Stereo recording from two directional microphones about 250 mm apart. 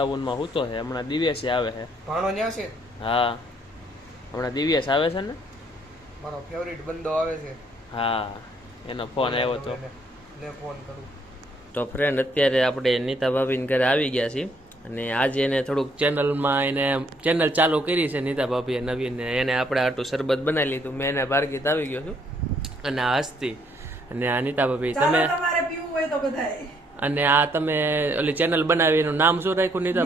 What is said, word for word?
માં હું તો હે હમણાં દિવ્યેશ આવે છે ભાણો ન્યા છે હા હમણાં દિવ્યેશ આવે છે ને મારો ફેવરિટ બંદો આવે છે હા એનો ફોન આવ્યો તો લે ફોન કરું તો ફ્રેન્ડ અત્યારે આપણે નીતા ભાભીને ઘરે આવી ગયા છીએ અને આજે એને થોડુંક ચેનલમાં એને ચેનલ ચાલુ કરી છે નીતા ભાભીએ નવીન એને આપણે આટલું શરબત બનાવી લીધું મેં એને બારગીત આવી ગયો છું અને આ હસ્તી અને આ નીતા ભાભી તમે અને આ તમે ઓલી ચેનલ બનાવી એનું નામ શું રાખ્યું નીતા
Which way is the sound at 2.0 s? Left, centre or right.
Centre.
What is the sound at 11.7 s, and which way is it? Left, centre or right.
A man's voice, centre.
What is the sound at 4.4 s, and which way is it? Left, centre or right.
Speech, centre.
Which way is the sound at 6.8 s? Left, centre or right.
Centre.